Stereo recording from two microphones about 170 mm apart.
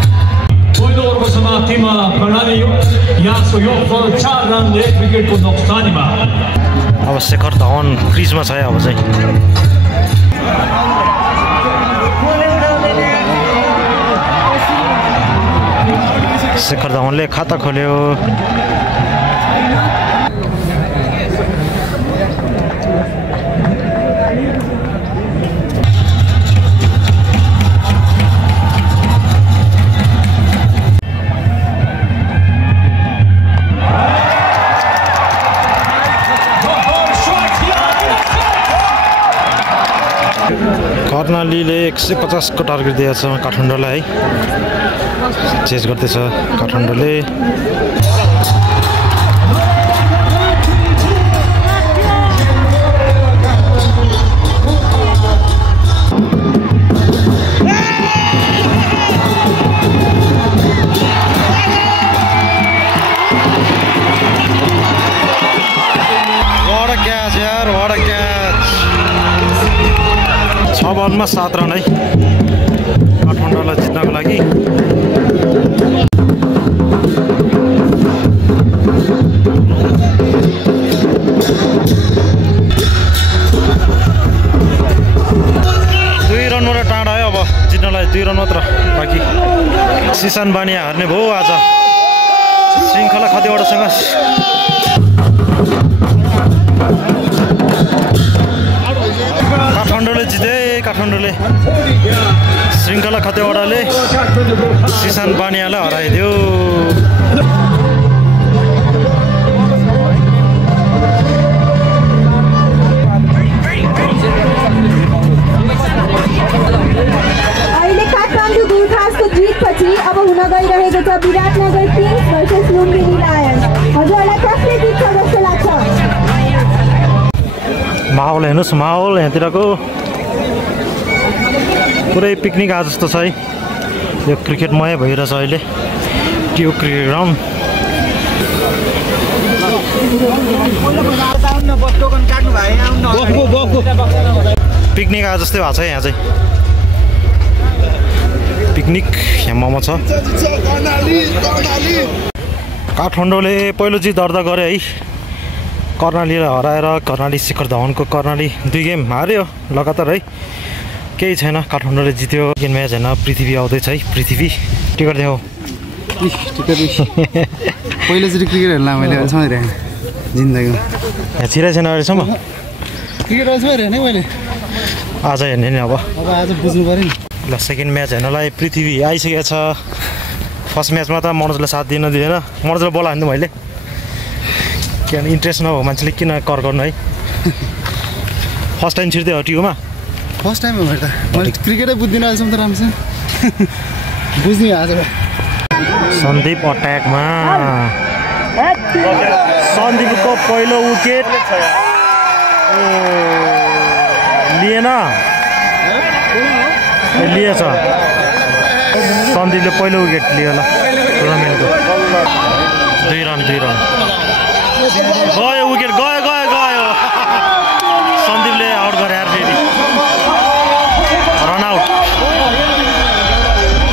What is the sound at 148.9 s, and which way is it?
A man's voice, centre (ahead or behind).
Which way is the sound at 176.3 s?
45° left (ahead or behind).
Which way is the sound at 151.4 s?
30° right (ahead or behind).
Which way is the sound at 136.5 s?
10° right (ahead or behind).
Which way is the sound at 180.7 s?
20° right (ahead or behind).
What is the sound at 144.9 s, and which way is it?
A man's voice, centre (ahead or behind).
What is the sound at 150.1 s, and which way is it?
Speech, 90° right.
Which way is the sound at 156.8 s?
Centre (ahead or behind).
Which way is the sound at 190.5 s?
20° left (ahead or behind).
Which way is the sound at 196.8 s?
10° right (ahead or behind).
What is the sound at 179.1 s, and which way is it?
Speech, 40° right (ahead or behind).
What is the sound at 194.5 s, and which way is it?
Speech, 30° left (ahead or behind).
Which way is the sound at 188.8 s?
40° right (ahead or behind).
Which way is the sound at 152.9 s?
Centre (ahead or behind).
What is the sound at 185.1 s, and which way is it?
Speech, 20° right (ahead or behind).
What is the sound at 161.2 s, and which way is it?
Speech, 5° right (ahead or behind).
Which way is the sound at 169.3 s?
5° right (ahead or behind).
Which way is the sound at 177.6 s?
15° right (ahead or behind).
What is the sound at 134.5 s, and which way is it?
A man's voice, centre (ahead or behind).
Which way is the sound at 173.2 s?
40° left (ahead or behind).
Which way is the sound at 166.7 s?
5° right (ahead or behind).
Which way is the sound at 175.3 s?
15° right (ahead or behind).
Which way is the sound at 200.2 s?
15° right (ahead or behind).